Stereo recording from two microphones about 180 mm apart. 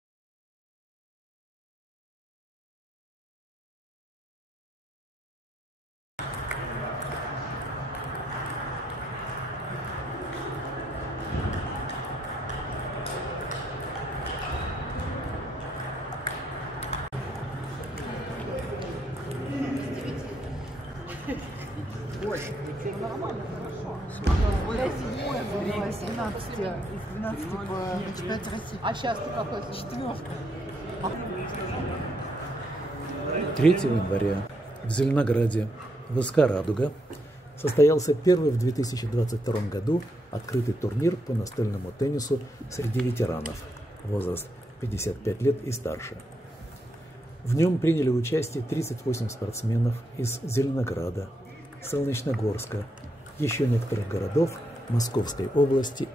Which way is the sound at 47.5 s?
15° left (ahead or behind).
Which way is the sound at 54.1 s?
15° left (ahead or behind).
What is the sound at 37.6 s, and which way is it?
Speech, 15° left (ahead or behind).